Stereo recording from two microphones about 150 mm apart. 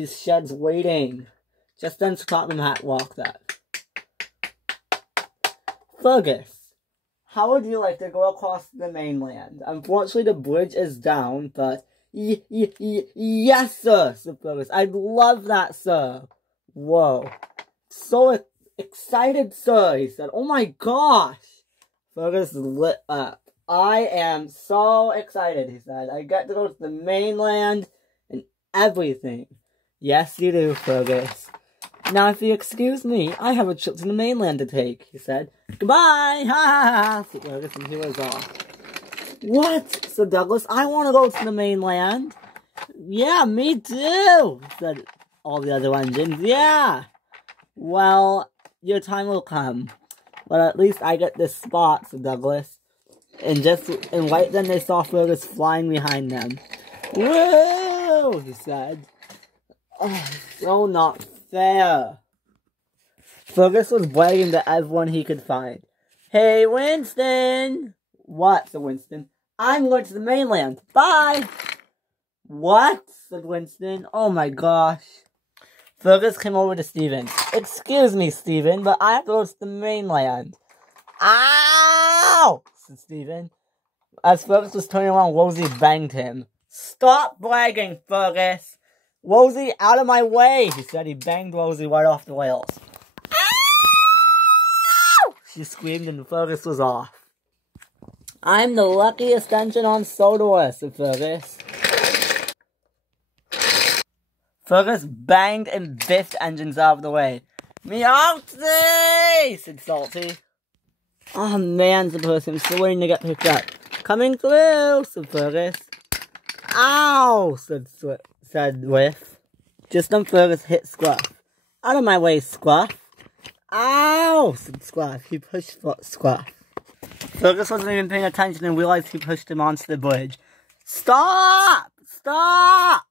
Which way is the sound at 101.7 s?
90° left.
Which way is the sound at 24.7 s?
30° left (ahead or behind).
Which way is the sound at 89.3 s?
20° left (ahead or behind).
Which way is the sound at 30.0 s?
25° left (ahead or behind).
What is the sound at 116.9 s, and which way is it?
Speech, 5° right (ahead or behind).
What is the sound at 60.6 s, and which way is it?
Speech, 65° left (ahead or behind).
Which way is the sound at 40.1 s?
20° left (ahead or behind).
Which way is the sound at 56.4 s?
90° right.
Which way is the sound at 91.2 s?
55° left (ahead or behind).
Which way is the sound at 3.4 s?
90° left.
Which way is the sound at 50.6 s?
25° left (ahead or behind).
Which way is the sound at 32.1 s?
20° left (ahead or behind).